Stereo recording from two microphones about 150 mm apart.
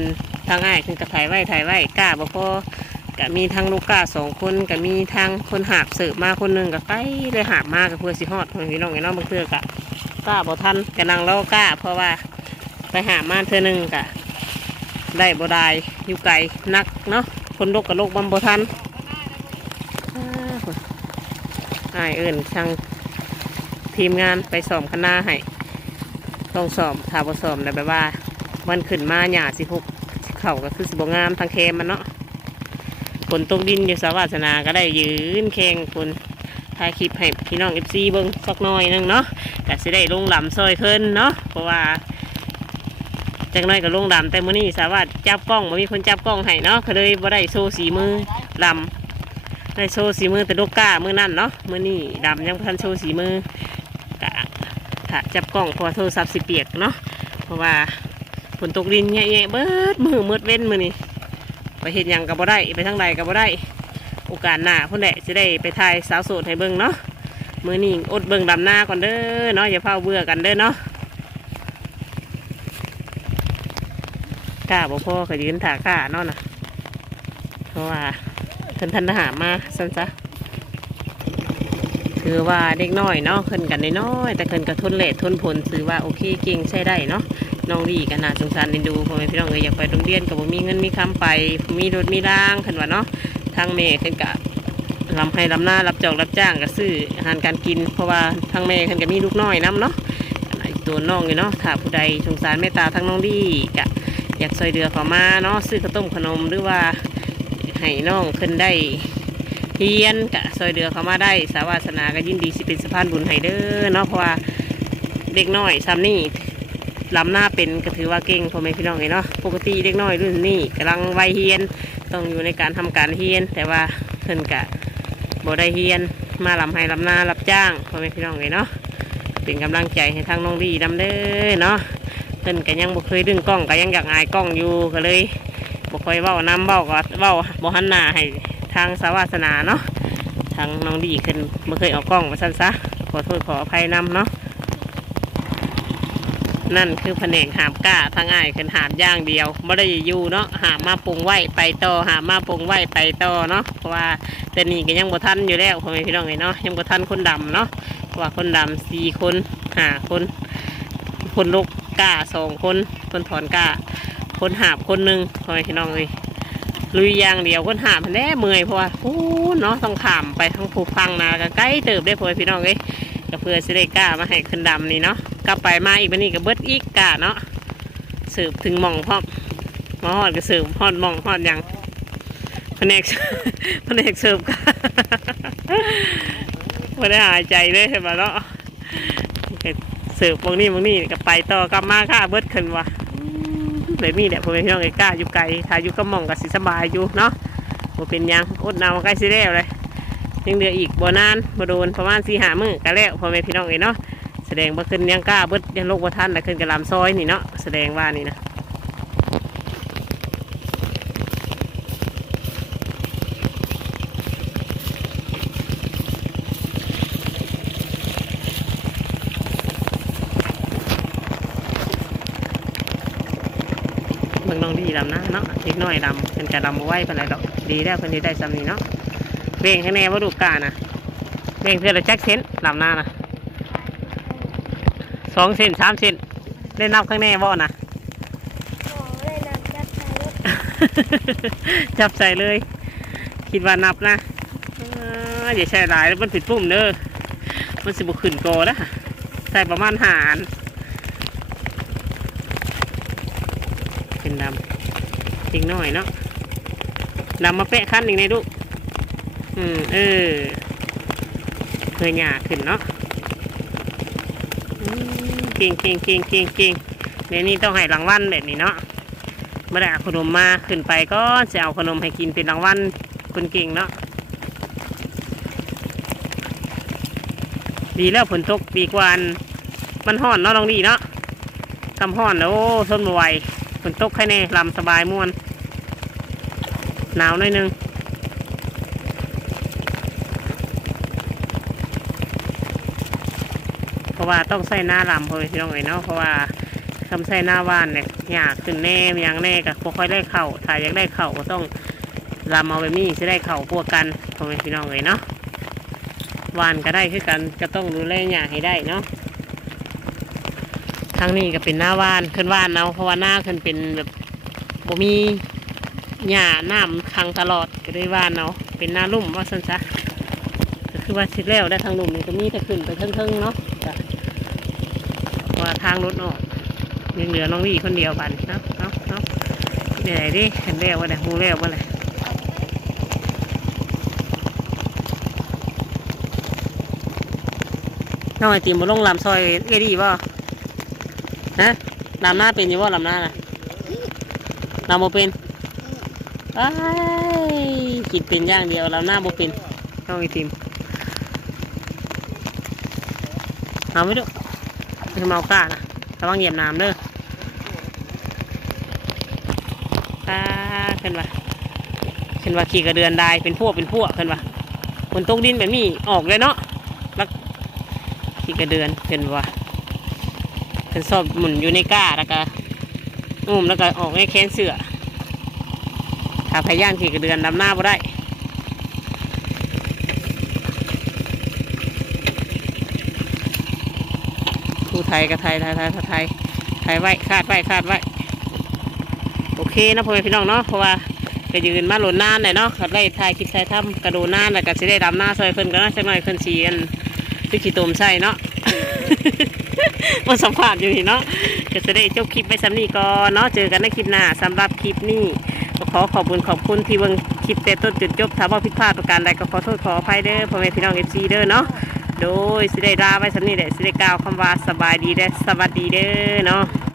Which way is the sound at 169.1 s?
20° right (ahead or behind).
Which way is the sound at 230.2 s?
5° right (ahead or behind).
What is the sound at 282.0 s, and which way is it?
Speech, 5° left (ahead or behind).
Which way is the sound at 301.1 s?
20° left (ahead or behind).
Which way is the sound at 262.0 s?
10° left (ahead or behind).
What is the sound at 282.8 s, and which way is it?
Speech, 5° left (ahead or behind).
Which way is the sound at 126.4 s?
5° right (ahead or behind).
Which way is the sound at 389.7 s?
10° left (ahead or behind).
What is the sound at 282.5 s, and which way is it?
Speech, 15° right (ahead or behind).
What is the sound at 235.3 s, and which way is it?
Speech, 10° left (ahead or behind).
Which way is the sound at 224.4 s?
10° left (ahead or behind).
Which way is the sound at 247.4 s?
Centre (ahead or behind).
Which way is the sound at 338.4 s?
25° left (ahead or behind).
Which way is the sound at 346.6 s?
25° left (ahead or behind).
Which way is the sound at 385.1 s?
10° left (ahead or behind).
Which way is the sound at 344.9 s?
30° left (ahead or behind).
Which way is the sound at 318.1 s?
Centre (ahead or behind).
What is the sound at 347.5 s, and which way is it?
Speech, 30° left (ahead or behind).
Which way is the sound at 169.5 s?
5° right (ahead or behind).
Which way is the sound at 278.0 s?
10° left (ahead or behind).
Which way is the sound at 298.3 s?
15° left (ahead or behind).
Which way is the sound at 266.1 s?
10° left (ahead or behind).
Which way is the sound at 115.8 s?
5° left (ahead or behind).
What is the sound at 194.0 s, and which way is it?
Speech, 20° left (ahead or behind).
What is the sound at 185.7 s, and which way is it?
Speech, 5° left (ahead or behind).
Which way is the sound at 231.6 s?
5° left (ahead or behind).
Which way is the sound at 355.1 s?
20° left (ahead or behind).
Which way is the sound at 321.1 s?
15° left (ahead or behind).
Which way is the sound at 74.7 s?
10° left (ahead or behind).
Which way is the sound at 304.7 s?
10° left (ahead or behind).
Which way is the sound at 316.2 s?
Centre (ahead or behind).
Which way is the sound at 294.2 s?
10° left (ahead or behind).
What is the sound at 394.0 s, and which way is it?
Speech, centre (ahead or behind).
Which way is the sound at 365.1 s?
15° left (ahead or behind).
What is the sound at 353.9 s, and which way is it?
Speech, 30° left (ahead or behind).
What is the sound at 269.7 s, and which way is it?
Speech, 10° left (ahead or behind).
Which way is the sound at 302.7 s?
15° left (ahead or behind).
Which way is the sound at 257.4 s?
5° left (ahead or behind).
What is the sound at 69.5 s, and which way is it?
Speech, 5° left (ahead or behind).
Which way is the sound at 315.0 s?
40° right (ahead or behind).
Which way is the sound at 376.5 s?
20° left (ahead or behind).